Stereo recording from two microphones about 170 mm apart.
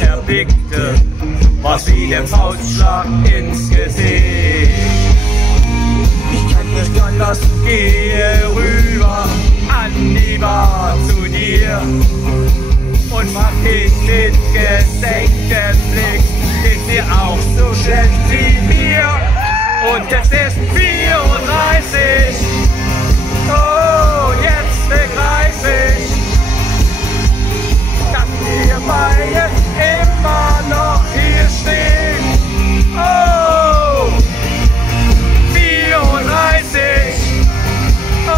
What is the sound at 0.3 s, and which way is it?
Music, 15° right (ahead or behind).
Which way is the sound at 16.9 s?
15° right (ahead or behind).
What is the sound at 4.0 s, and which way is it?
Music, 20° right (ahead or behind).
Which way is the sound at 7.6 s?
15° right (ahead or behind).